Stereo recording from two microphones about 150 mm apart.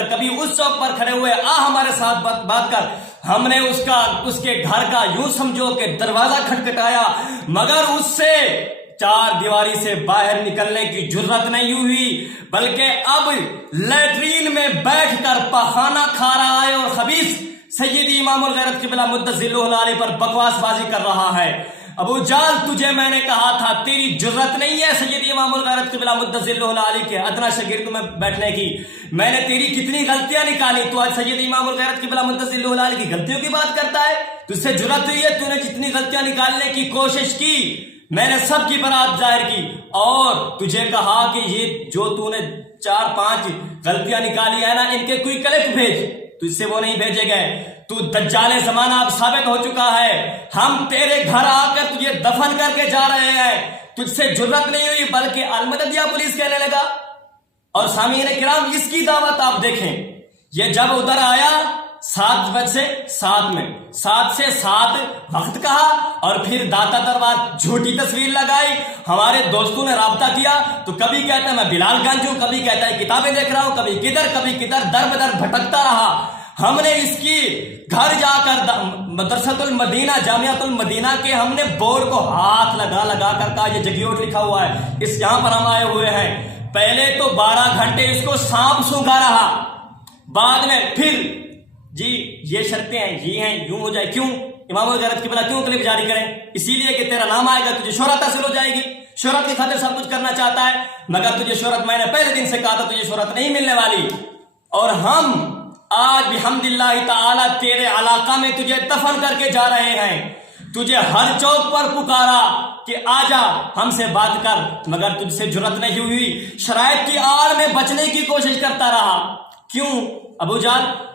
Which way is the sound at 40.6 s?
15° left (ahead or behind).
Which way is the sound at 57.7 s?
15° left (ahead or behind).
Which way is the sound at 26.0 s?
15° left (ahead or behind).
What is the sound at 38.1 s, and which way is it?
A man's voice, 15° left (ahead or behind).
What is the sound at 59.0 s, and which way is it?
A capella, 20° left (ahead or behind).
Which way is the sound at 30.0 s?
15° left (ahead or behind).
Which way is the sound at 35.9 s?
15° left (ahead or behind).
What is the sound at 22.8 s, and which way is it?
A man's voice, 15° left (ahead or behind).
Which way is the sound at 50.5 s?
15° left (ahead or behind).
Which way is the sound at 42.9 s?
15° left (ahead or behind).